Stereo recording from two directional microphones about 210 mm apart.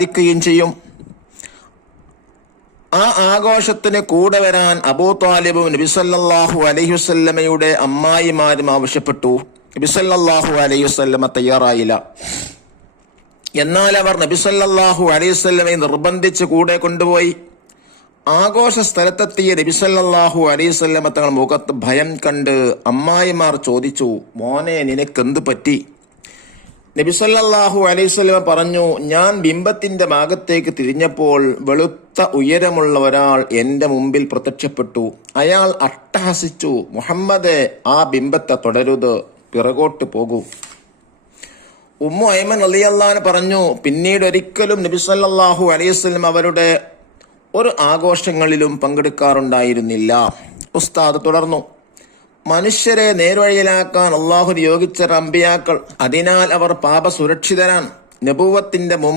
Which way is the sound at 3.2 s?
50° left (ahead or behind).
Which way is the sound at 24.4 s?
30° left (ahead or behind).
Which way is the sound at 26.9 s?
40° left (ahead or behind).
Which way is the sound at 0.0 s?
50° left (ahead or behind).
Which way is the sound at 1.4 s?
55° left (ahead or behind).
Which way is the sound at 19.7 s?
50° left (ahead or behind).